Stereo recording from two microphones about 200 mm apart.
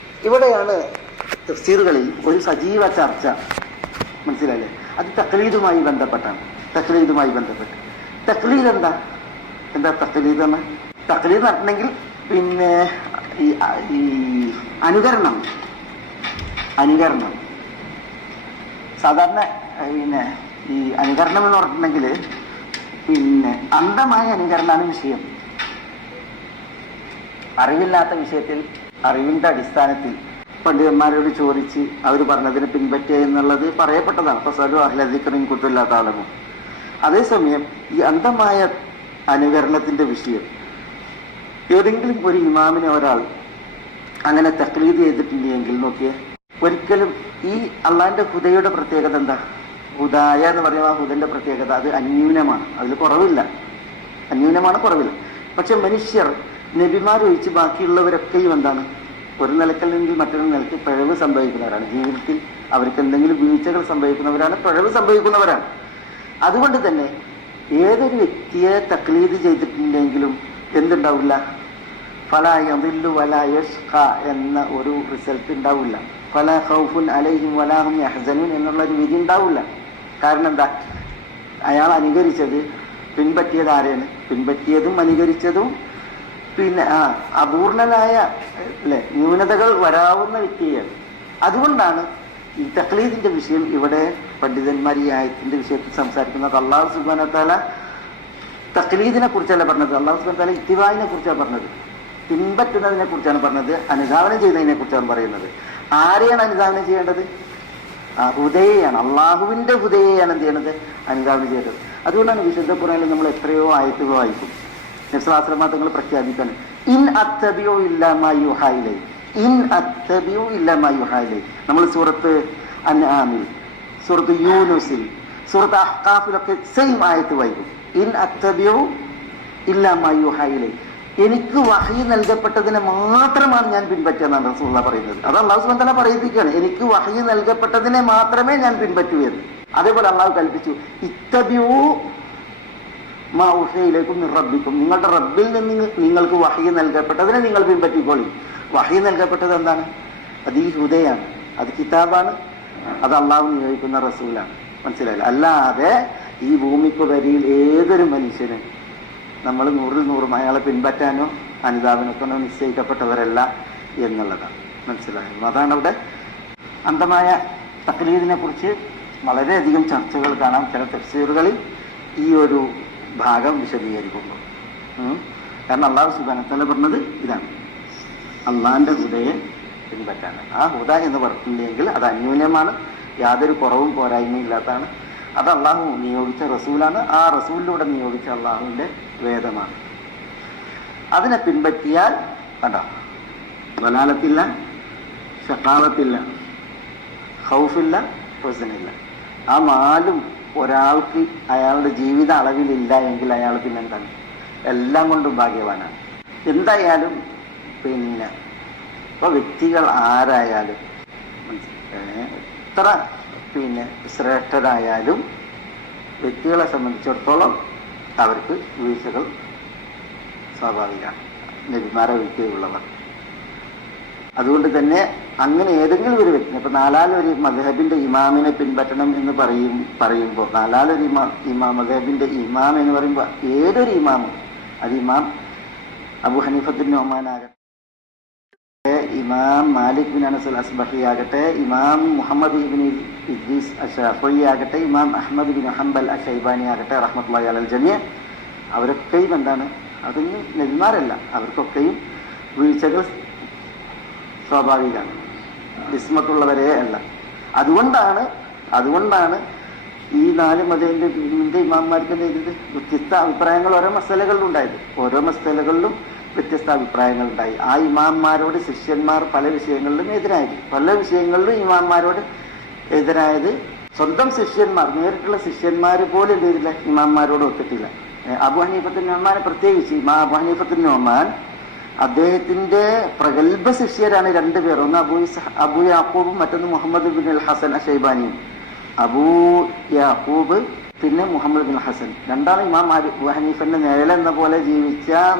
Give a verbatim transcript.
ഇവിടെയാണ് തഫ്സീറുകളിൽ ഒരു സജീവ ചർച്ച, മനസ്സിലായില്ലേ? അത് തഖ്ലീദുമായി ബന്ധപ്പെട്ടാണ്. തഖ്ലീദുമായി ബന്ധപ്പെട്ട് തഖ്ലീദ് എന്താ എന്താ തഖ്ലീദ് എന്ന്? തഖ്ലീദ് നടത്തണമെങ്കിൽ പിന്നെ ഈ ഈ അനുകരണം അനുകരണം സാധാരണ പിന്നെ ഈ അനുകരണം എന്ന് പറഞ്ഞിട്ടുണ്ടെങ്കിൽ പിന്നെ അന്ധമായ അനുകരണമാണ് വിഷയം. അറിവില്ലാത്ത വിഷയത്തിൽ അറിവിന്റെ അടിസ്ഥാനത്തിൽ പണ്ഡിതന്മാരോട് ചോദിച്ച് അവർ പറഞ്ഞതിന് പിൻപറ്റുക എന്നുള്ളത് പറയപ്പെട്ടതാണ്. ഫസലു അഹ്ല ദിക്രി ഇൻ കുൻതും ലാ തഅലമൂൻ. അതേസമയം ഈ അന്ധമായ അനുകരണത്തിന്റെ വിഷയം ഏതെങ്കിലും ഒരു ഇമാമിനെ ഒരാൾ അങ്ങനെ തഖ്ലീദ് ചെയ്തിട്ടുണ്ടെങ്കിൽ നോക്കിയേ, ഒരിക്കലും ഈ അള്ളാഹിന്റെ ഹുദയുടെ പ്രത്യേകത എന്താ? ഹുദായ എന്ന് പറയുന്ന ആ ഹുദന്റെ പ്രത്യേകത അത് അന്യൂനമാണ്, അതിൽ കുറവില്ല, അന്യൂനമാണ്, കുറവില്ല. പക്ഷെ മനുഷ്യർ നബിമാരൊഴിച്ച് ബാക്കിയുള്ളവരൊക്കെയും എന്താണ്? ഒരു നിലക്കല്ലെങ്കിൽ മറ്റൊരു നിലയ്ക്ക് പിഴവ് സംഭവിക്കുന്നവരാണ്. ജീവിതത്തിൽ അവർക്ക് എന്തെങ്കിലും വീഴ്ചകൾ സംഭവിക്കുന്നവരാണ്, പിഴവ് സംഭവിക്കുന്നവരാണ്. അതുകൊണ്ട് തന്നെ ഏതൊരു വ്യക്തിയെ തഖ്ലീദ് ചെയ്തിട്ടുണ്ടെങ്കിലും എന്തുണ്ടാവില്ല? ഫലാ യദില്ലു വലാ യഷ്ഖ എന്ന ഒരു റിസൾട്ട് ഉണ്ടാവില്ല. ഫലാ ഖൗഫുൻ അലൈഹിം വലാ ഹും യഹ്സനൂൻ എന്നുള്ള ഒരു വിധി ഉണ്ടാവില്ല. കാരണം എന്താ? അയാൾ അനുകരിച്ചത്, പിൻപറ്റിയത് ആരെയാണ്? പിൻപറ്റിയതും അനുകരിച്ചതും പിന്നെ ആ അപൂർണനായ അല്ലെ ന്യൂനതകൾ വരാവുന്ന വ്യക്തിയാണ്. അതുകൊണ്ടാണ് ഈ തഖ്ലീദിന്റെ വിഷയം ഇവിടെ പണ്ഡിതന്മാർ ഈ ആയത്തിന്റെ വിഷയത്തിൽ സംസാരിക്കുന്നത്. അല്ലാഹു സുബ്ഹാനഹു വ തആല തഖ്ലീദിനെ കുറിച്ചല്ല പറഞ്ഞത്, അല്ലാഹു സുബ്ഹാനഹു വ തആല ഇത്തിബാഇനെ കുറിച്ചാണ് പറഞ്ഞത്, പിൻപറ്റുന്നതിനെ കുറിച്ചാണ് പറഞ്ഞത്, അനുധാവനം ചെയ്യുന്നതിനെ കുറിച്ചാണ് പറയുന്നത്. ആരെയാണ് അനുധാവനം ചെയ്യേണ്ടത്? ആ ഹുദയെയാണ്, അള്ളാഹുവിന്റെ ഹുദയെയാണ് എന്ത് ചെയ്യേണ്ടത്? അനുധാവനം ചെയ്യേണ്ടത്. അതുകൊണ്ടാണ് വിശുദ്ധ ഖുർആനിൽ നമ്മൾ എത്രയോ ആയത്തുകൾ വായിക്കും. നബി സ്വല്ലല്ലാഹു അലൈഹി വസല്ലം തങ്ങൾ പ്രഖ്യാപിക്കാണ്, ഇൻ അത്തബിഉ ഇല്ലാ മാ യുഹാ ഇലൈ, ഇൻ അത്തബിഉ ഇല്ലാ മാ യുഹാ ഇലൈ. നമ്മൾ സൂറത്ത് അൻആമിൽ, സൂറത്ത് യൂനുസിൽ, സൂറത്ത് അഹ്ഖാഫിലൊക്കെ സെയിം ആയത്ത് വായിക്കും. ഇൻ അത്തബിഉ ഇല്ലാ മാ യുഹാ ഇലൈ, എനിക്ക് വഹയി നൽകപ്പെട്ടതിനെ മാത്രമാണ് ഞാൻ പിൻപറ്റുക എന്നാണ് റസൂലുള്ളാഹി പറയുന്നത്. അത് അല്ലാഹു സുബ്ഹാനഹു വ തആല പറയിപ്പിക്കുകയാണ്, എനിക്ക് വഹയി നൽകപ്പെട്ടതിനെ മാത്രമേ ഞാൻ പിൻപറ്റൂ എന്ന്. അതേപോലെ അല്ലാഹു കൽപ്പിച്ചു, ഇത്തബിഉ മാ ഉഹിയ ഇലൈക്കും മിർ റബ്ബിക്കും, നിങ്ങളുടെ റബ്ബിൽ നിന്ന് നിങ്ങൾക്ക് വഹയി നൽകപ്പെട്ടതിനെ നിങ്ങൾ പിൻപറ്റിക്കോളി. വഹയി നൽകപ്പെട്ടത് എന്താണ്? അത് ഈ ഹുദയാണ്, അത് കിതാബാണ്, അത് അള്ളാഹു നിയോഗിക്കുന്ന റസൂലാണ്. മനസ്സിലായില്ല? അല്ലാതെ ഈ ഭൂമിക്ക് വരിയിൽ ഏതൊരു മനുഷ്യനും നമ്മൾ നൂറിൽ നൂറും അയാളെ പിൻപറ്റാനോ അനുധാവനത്തിനോ നിശ്ചയിക്കപ്പെട്ടവരല്ല എന്നുള്ളതാണ്. മനസ്സിലായത്? അതാണ് അവിടെ അന്ധമായ തഖ്ലീദിനെ കുറിച്ച് വളരെയധികം ചർച്ചകൾ കാണാം. ചില തഫ്സീറുകളിൽ ഈ ഒരു ഭാഗം വിശദീകരിക്കുന്നു. കാരണം അല്ലാഹു സുബ്ഹാനഹു വ തആല പറഞ്ഞത് ഇതാണ്, അള്ളാഹിന്റെ ഹുദയെ പിൻപറ്റാണ്. ആ ഹുദ എന്ന് പറഞ്ഞിട്ടുണ്ടെങ്കിൽ അത് അന്യൂനമാണ്, യാതൊരു കുറവും പോരായ്മയും ഇല്ലാത്തതാണ്. അത് അള്ളാഹു നിയോഗിച്ച റസൂലാണ്, ആ റസൂലിലൂടെ നിയോഗിച്ച അള്ളാഹുവിന്റെ വേദമാണ്. അതിനെ പിൻപറ്റിയാൽ കണ്ടോ, വലാലത്തില്ല, ശഖാവത്തില്ല, ഖൗഫില്ല, ഹുസ്നില്ല. ആ നാലും ഒരാൾക്ക് അയാളുടെ ജീവിത അളവിലില്ല എങ്കിൽ അയാൾ പിന്നെന്താണ്? എല്ലാം കൊണ്ടും ഭാഗ്യവാനാണ്. എന്തായാലും പിന്നെ ഇപ്പൊ വ്യക്തികൾ ആരായാലും എത്ര പിന്നെ ശ്രേഷ്ഠരായാലും വ്യക്തികളെ സംബന്ധിച്ചിടത്തോളം അവർക്ക് വീഴ്ചകൾ സ്വാഭാവികമാണ്, നബിമാരെ വീഴ്ചയുള്ളവർ. അതുകൊണ്ട് തന്നെ അങ്ങനെ ഏതെങ്കിലും ഒരു വ്യക്തി, ഇപ്പൊ നാലാലൊരു മദ്ഹബിന്റെ ഇമാമിനെ പിൻപറ്റണം എന്ന് പറയും പറയുമ്പോൾ നാലാലൊരു ഇമാം ഇമാം മദ്ഹബിന്റെ ഇമാം എന്ന് പറയുമ്പോൾ ഏതൊരു ഇമാമും, അത് ഇമാം അബൂ ഹനീഫത്തുൻ നുഅ്മാൻ ആകട്ടെ, ഇമാം മാലിക് ബിൻ അനസ് അൽ അസ്ബഹി ആകട്ടെ, ഇമാം മുഹമ്മദ് ഇബ്നു ഇദ്രീസ് അശ്ശാഫിഈ ആകട്ടെ, ഇമാം അഹ്മദ് ബിൻ ഹംബൽ അശ്ശൈബാനി ആകട്ടെ, റഹ്മത്തുള്ളാഹി അലൽ ജമീഅ, അവരൊക്കെയും എന്താണ്? അതൊന്നും നബിമാരല്ല, അവർക്കൊക്കെയും വീഴ്ചകൾ സ്വാഭാവികമാണ്, ഇസ്മത്തുള്ളവരേ അല്ല. അതുകൊണ്ടാണ് അതുകൊണ്ടാണ് ഈ നാല് മദ്ഹബിന്റെ ഇമാംമാർക്ക് ചെയ്തത് വ്യത്യസ്ത അഭിപ്രായങ്ങൾ ഓരോ മസലകളിലും ഉണ്ടായത്. ഓരോ മസലകളിലും വ്യത്യസ്ത അഭിപ്രായങ്ങൾ ഉണ്ടായി. ആ ഇമാംമാരോട് ശിഷ്യന്മാർ പല വിഷയങ്ങളിലും എതിരായത്, പല വിഷയങ്ങളിലും ഇമാംമാരോട് എതിരായത് സ്വന്തം ശിഷ്യന്മാർ, നേരിട്ടുള്ള ശിഷ്യന്മാർ പോലും എന്ത് ചെയ്തില്ല? ഇമാംമാരോട് ഒത്തിട്ടില്ല. അബൂ ഹനീഫത്തുൻ നുഅ്മാൻ പ്രത്യേകിച്ച്, ഇമാം അബൂ ഹനീഫത്തുൻ നുഅ്മാൻ അദ്ദേഹത്തിന്റെ പ്രഗത്ഭ ശിഷ്യരാണ് രണ്ടുപേർ. ഒന്ന് അബൂ അബൂ യാക്കൂബും മറ്റൊന്ന് മുഹമ്മദ് ബിൻ അൽ ഹസൻ അശ്ശൈബാനിയും. അബൂ യാക്കൂബ് പിന്നെ മുഹമ്മദ് ബിൻ ഹസൻ, രണ്ടാളും ഇമാം അബൂ ഹനീഫന്റെ നിഴൽ എന്ന പോലെ ജീവിച്ച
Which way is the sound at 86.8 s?
55° left (ahead or behind).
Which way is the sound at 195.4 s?
50° left (ahead or behind).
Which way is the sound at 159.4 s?
55° left (ahead or behind).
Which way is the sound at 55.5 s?
60° left (ahead or behind).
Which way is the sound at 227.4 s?
55° left (ahead or behind).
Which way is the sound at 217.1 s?
45° left (ahead or behind).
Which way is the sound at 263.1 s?
55° left (ahead or behind).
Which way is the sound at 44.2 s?
60° left (ahead or behind).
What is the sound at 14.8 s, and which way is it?
Speech, 60° left (ahead or behind).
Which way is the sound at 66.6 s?
60° left (ahead or behind).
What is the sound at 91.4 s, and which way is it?
Speech, 55° left (ahead or behind).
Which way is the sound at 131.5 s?
55° left (ahead or behind).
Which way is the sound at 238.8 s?
60° left (ahead or behind).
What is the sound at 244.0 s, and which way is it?
A man's voice, 55° left (ahead or behind).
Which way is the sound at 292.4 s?
50° left (ahead or behind).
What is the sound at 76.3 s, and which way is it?
A man's voice, 55° left (ahead or behind).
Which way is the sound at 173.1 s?
55° left (ahead or behind).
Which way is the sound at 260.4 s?
55° left (ahead or behind).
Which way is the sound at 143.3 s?
55° left (ahead or behind).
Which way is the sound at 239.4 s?
55° left (ahead or behind).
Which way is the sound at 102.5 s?
55° left (ahead or behind).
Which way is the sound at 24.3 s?
60° left (ahead or behind).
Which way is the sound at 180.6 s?
55° left (ahead or behind).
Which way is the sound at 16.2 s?
60° left (ahead or behind).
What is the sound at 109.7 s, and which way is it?
Speech, 60° left (ahead or behind).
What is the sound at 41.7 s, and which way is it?
A man's voice, 60° left (ahead or behind).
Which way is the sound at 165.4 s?
50° left (ahead or behind).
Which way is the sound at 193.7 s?
50° left (ahead or behind).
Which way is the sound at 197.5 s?
55° left (ahead or behind).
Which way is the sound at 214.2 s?
55° left (ahead or behind).